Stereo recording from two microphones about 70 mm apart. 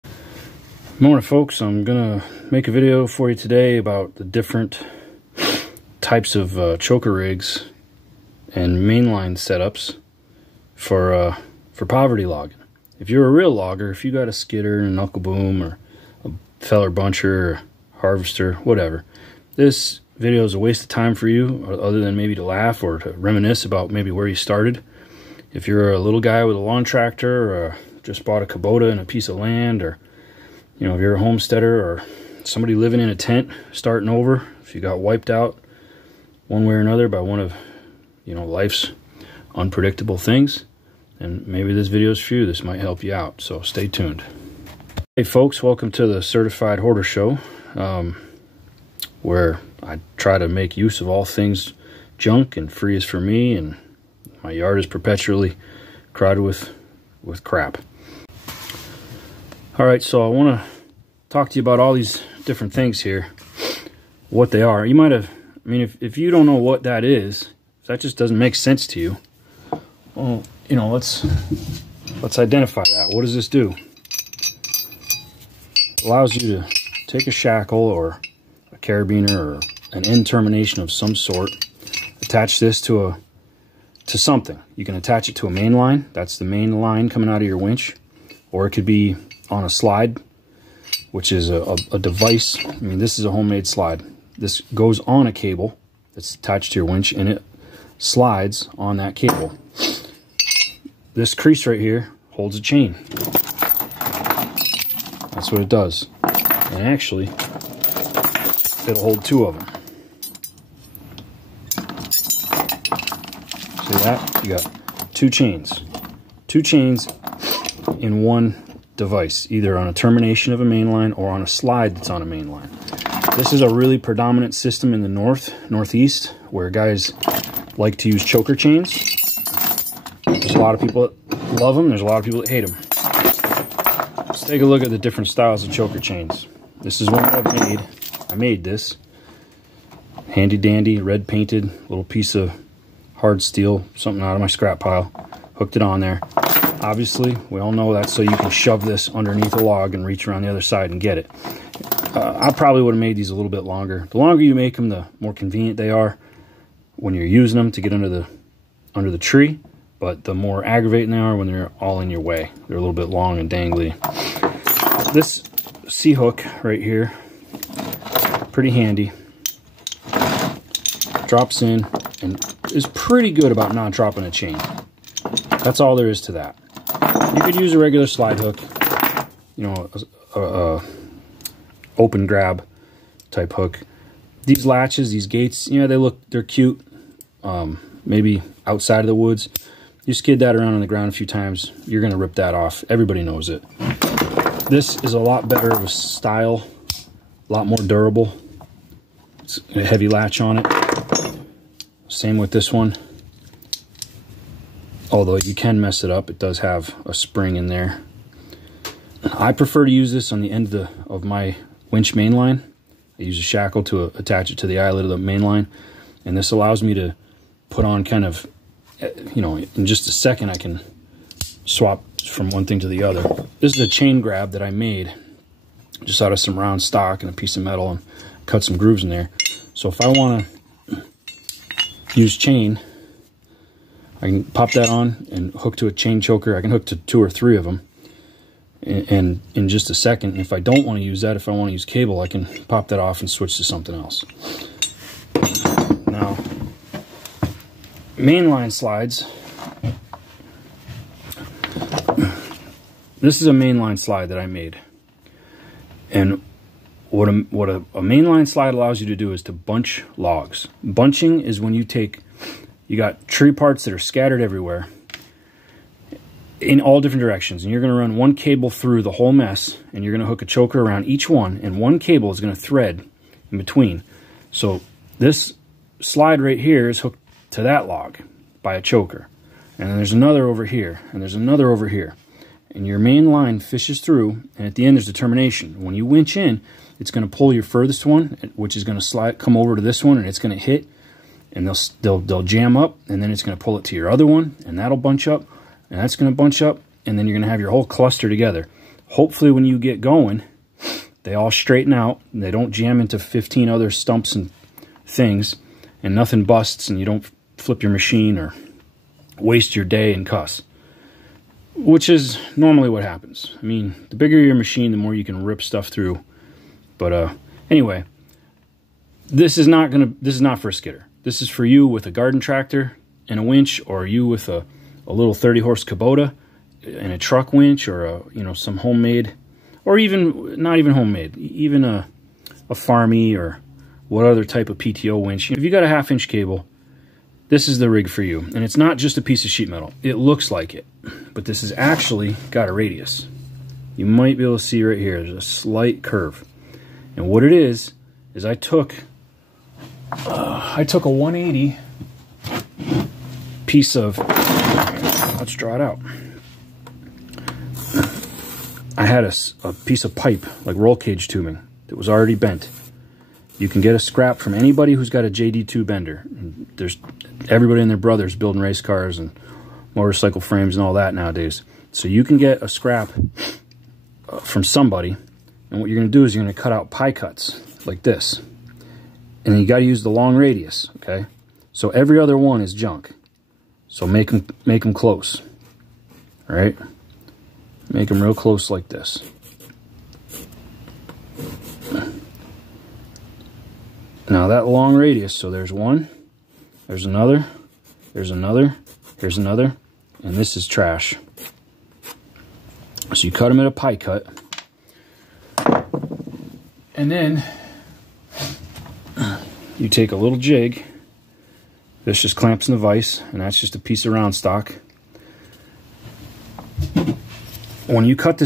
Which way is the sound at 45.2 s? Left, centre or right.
Centre.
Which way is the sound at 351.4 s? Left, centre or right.
Left.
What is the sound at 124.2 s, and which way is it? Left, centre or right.
Speech, right.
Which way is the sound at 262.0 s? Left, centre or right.
Right.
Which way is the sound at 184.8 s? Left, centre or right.
Right.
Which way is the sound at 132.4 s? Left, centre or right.
Left.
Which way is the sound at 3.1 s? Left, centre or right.
Right.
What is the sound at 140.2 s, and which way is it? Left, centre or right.
Speech, right.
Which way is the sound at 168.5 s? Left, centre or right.
Right.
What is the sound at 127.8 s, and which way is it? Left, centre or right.
Speech, right.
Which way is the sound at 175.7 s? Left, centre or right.
Right.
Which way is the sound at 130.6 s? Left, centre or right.
Right.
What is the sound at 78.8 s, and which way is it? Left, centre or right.
Cutlery, right.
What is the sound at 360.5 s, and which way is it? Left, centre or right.
Speech, right.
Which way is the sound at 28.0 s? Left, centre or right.
Left.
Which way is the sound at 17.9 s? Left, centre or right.
Centre.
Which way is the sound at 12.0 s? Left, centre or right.
Left.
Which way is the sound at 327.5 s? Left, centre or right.
Left.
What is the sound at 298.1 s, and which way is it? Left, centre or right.
Speech, right.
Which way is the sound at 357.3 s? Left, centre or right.
Right.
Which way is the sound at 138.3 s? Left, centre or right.
Right.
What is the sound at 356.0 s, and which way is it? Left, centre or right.
Speech, right.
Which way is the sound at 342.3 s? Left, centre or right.
Right.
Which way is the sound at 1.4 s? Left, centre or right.
Right.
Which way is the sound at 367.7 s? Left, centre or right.
Right.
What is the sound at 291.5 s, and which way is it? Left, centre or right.
Speech, right.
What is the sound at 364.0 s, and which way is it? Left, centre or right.
Speech, right.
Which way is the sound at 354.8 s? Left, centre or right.
Right.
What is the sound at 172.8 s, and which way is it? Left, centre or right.
Speech, right.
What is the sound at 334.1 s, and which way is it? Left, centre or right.
Speech, centre.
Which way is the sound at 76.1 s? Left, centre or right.
Right.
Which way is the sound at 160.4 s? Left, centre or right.
Left.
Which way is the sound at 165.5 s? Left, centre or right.
Right.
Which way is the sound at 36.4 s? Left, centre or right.
Left.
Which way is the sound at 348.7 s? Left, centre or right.
Right.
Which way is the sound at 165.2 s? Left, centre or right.
Right.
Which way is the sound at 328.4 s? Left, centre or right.
Left.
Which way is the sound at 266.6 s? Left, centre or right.
Right.